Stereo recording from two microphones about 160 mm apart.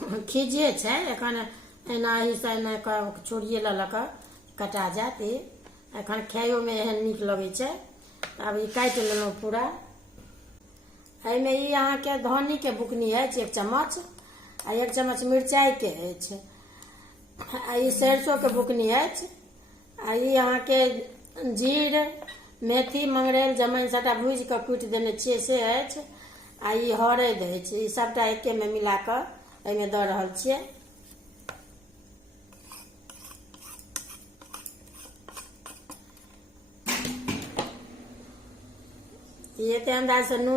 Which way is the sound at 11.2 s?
15° right (ahead or behind).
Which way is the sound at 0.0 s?
15° right (ahead or behind).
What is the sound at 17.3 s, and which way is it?
A woman's voice, 20° right (ahead or behind).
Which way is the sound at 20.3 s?
20° right (ahead or behind).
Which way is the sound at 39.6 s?
20° right (ahead or behind).